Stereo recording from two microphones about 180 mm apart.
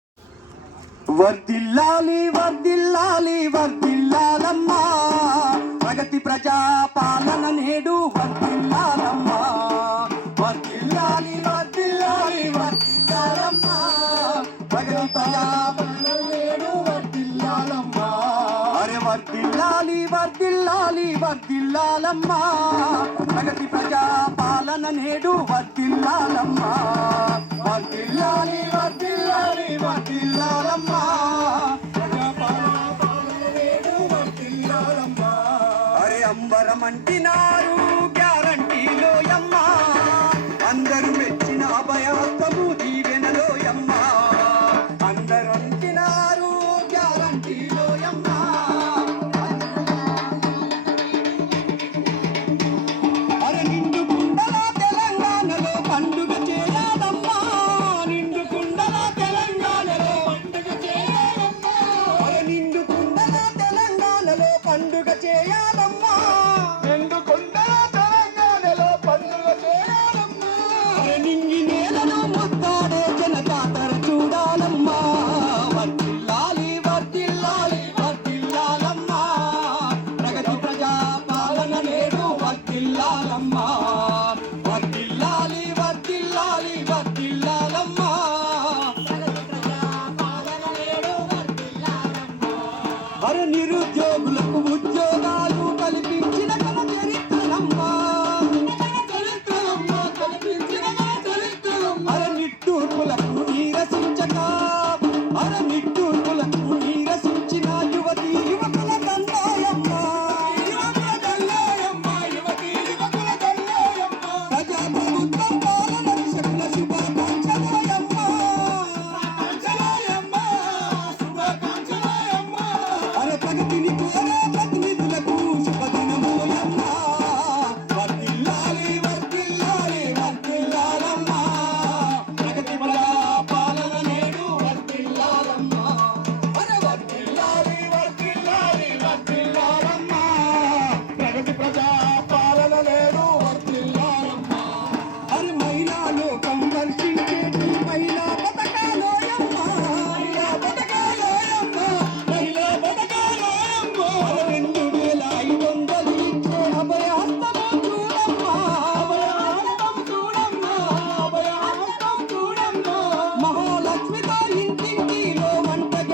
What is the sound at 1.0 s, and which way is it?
Music, 15° right (ahead or behind).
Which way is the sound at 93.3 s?
10° left (ahead or behind).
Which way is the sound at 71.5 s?
40° right (ahead or behind).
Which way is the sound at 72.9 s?
15° right (ahead or behind).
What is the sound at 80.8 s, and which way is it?
Music, 20° right (ahead or behind).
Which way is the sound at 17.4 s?
15° right (ahead or behind).